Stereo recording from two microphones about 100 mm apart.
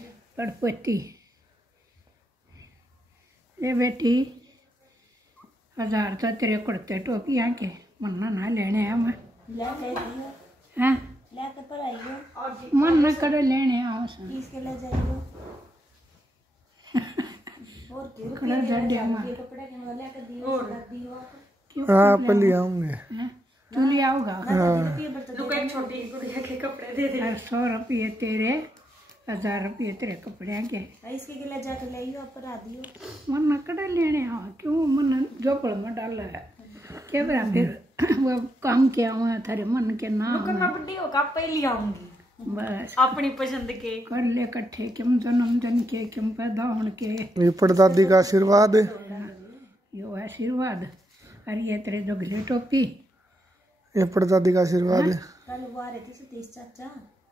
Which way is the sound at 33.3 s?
30° right (ahead or behind).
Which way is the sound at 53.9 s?
30° right (ahead or behind).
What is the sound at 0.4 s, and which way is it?
Speech, 30° right (ahead or behind).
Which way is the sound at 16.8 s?
45° right (ahead or behind).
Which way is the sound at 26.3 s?
25° right (ahead or behind).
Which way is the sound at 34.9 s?
40° right (ahead or behind).